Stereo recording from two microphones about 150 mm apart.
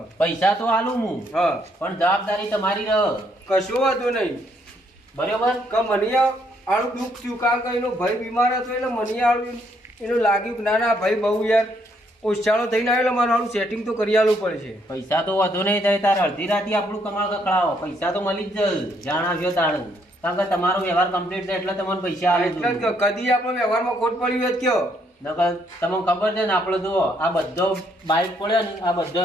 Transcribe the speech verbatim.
પૈસા તો આલું હું હા પણ જવાબદારી તમારી રહે કશો વાંધો નહીં બરાબર કે મને આળું દુઃખ થયું કારણ કે એનો ભાઈ બીમાર હતો એટલે મને આળું એનું લાગ્યું કે ના ના ભાઈ બહુ યાર ઉછાળો થઈને આવેલો મારું આળું સેટિંગ તો કરી આલવું પડશે પૈસા તો વધુ નહીં થાય તારે અડધી રાતે આપણું કમાળ કકડાવો પૈસા તો મળી જ જાણ આવ્યો તાણ કારણ કે તમારો વ્યવહાર કમ્પ્લીટ છે એટલે તમને પૈસા આવે એટલે જ કદી આપણો વ્યવહારમાં ખોટ પડી હોય કયો નકર તમને ખબર છે ને આપણે જો આ બધો બાઇક પડ્યો ને આ બધો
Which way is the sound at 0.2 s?
10° left (ahead or behind).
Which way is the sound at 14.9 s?
15° left (ahead or behind).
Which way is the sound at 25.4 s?
10° left (ahead or behind).